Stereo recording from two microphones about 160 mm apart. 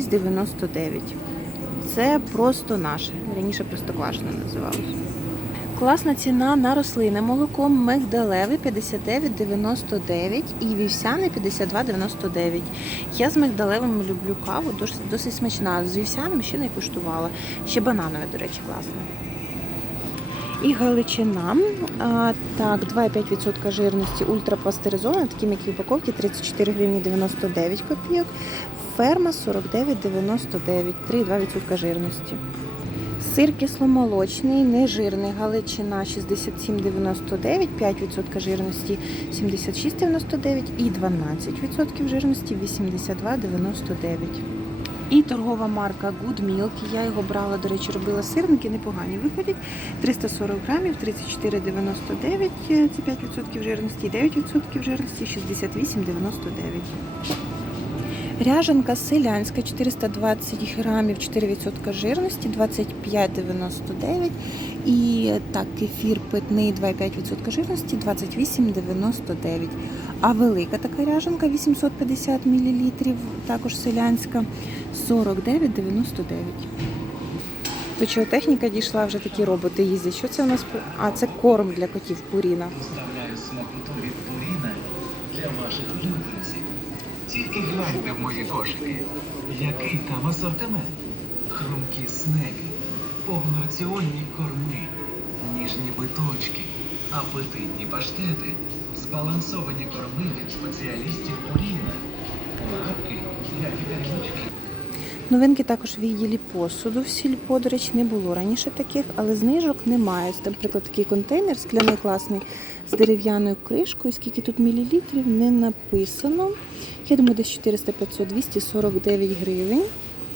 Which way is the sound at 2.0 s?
10° right (ahead or behind).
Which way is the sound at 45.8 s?
15° right (ahead or behind).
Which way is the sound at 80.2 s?
Centre (ahead or behind).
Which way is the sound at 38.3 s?
30° left (ahead or behind).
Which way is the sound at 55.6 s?
10° right (ahead or behind).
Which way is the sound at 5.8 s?
5° right (ahead or behind).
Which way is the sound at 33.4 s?
10° right (ahead or behind).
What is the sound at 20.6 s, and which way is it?
A woman's voice, 10° right (ahead or behind).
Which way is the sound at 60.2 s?
10° right (ahead or behind).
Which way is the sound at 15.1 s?
20° right (ahead or behind).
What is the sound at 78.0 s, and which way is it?
Speech, centre (ahead or behind).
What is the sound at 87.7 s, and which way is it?
Speech, 10° right (ahead or behind).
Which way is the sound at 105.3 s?
5° right (ahead or behind).